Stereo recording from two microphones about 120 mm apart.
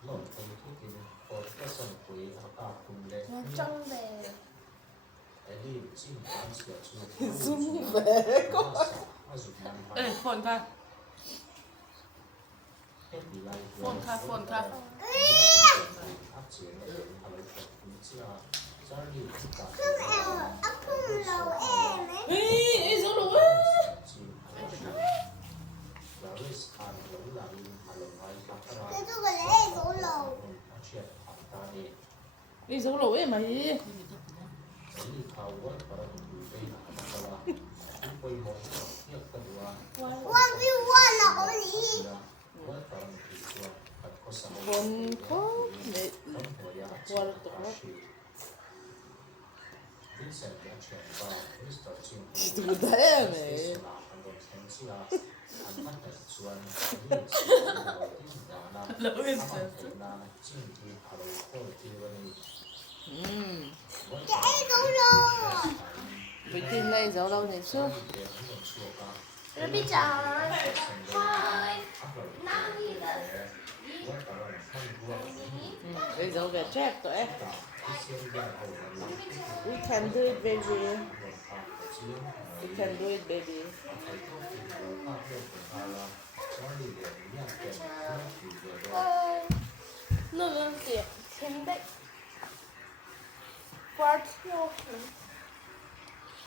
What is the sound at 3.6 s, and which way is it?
A woman's voice, 30° right (ahead or behind).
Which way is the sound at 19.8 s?
25° left (ahead or behind).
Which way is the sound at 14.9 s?
25° left (ahead or behind).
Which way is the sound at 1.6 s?
15° left (ahead or behind).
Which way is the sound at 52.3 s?
90° left.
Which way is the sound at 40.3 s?
20° left (ahead or behind).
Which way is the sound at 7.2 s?
35° left (ahead or behind).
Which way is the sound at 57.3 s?
40° right (ahead or behind).